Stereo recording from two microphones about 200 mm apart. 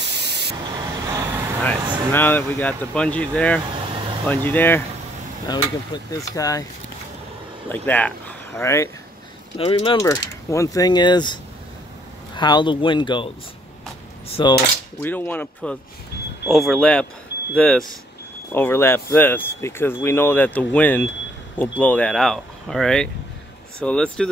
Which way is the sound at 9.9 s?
15° left (ahead or behind).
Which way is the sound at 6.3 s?
15° left (ahead or behind).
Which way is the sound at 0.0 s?
55° right (ahead or behind).